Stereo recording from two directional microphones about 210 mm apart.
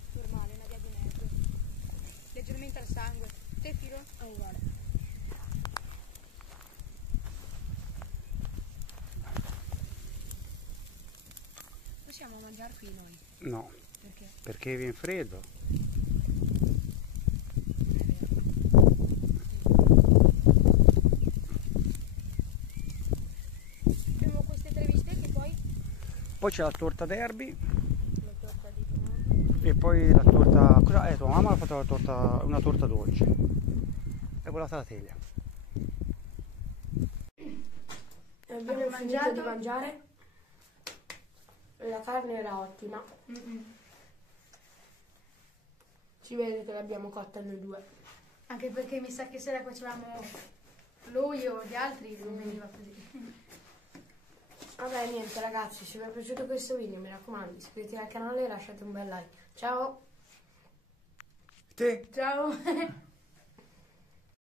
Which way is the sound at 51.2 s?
Centre (ahead or behind).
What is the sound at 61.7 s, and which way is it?
A woman's voice, centre (ahead or behind).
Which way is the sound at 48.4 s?
5° left (ahead or behind).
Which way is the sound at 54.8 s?
15° right (ahead or behind).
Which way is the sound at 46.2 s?
20° right (ahead or behind).